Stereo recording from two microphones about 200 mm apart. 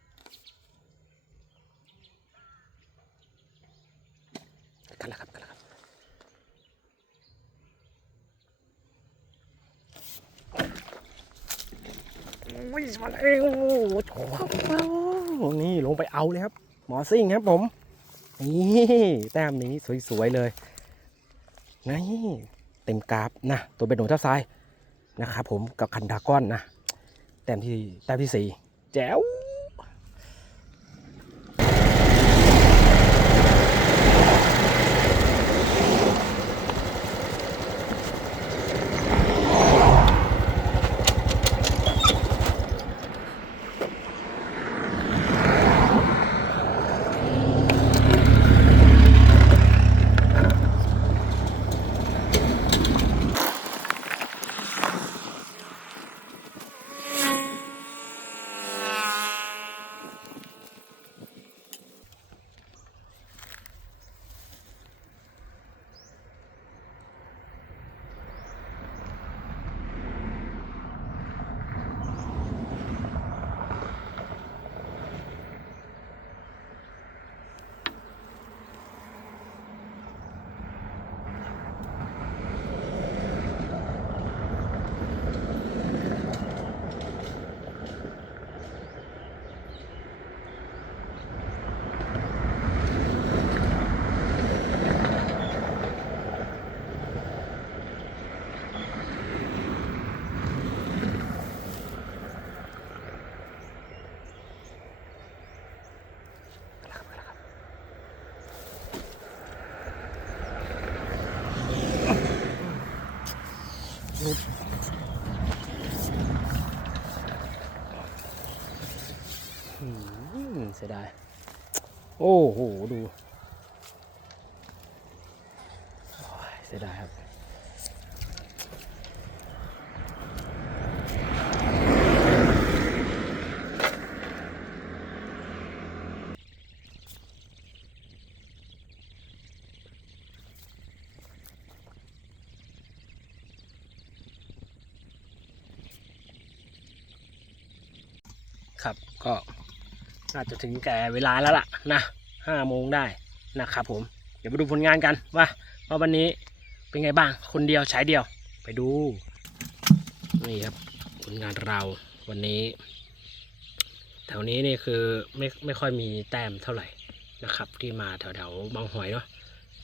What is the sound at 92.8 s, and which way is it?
Boat, 55° right (ahead or behind).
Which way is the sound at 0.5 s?
55° right (ahead or behind).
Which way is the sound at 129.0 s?
50° left (ahead or behind).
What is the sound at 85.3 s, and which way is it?
Vehicle, 60° right (ahead or behind).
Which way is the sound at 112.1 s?
55° right (ahead or behind).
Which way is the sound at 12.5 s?
Centre (ahead or behind).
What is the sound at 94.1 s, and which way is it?
Vehicle, 55° right (ahead or behind).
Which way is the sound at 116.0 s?
50° right (ahead or behind).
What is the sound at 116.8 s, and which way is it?
Music, 50° right (ahead or behind).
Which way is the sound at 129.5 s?
55° left (ahead or behind).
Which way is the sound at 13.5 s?
10° left (ahead or behind).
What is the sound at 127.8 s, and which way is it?
Squish, 50° left (ahead or behind).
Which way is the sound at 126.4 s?
10° right (ahead or behind).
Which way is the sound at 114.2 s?
60° left (ahead or behind).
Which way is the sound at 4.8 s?
5° right (ahead or behind).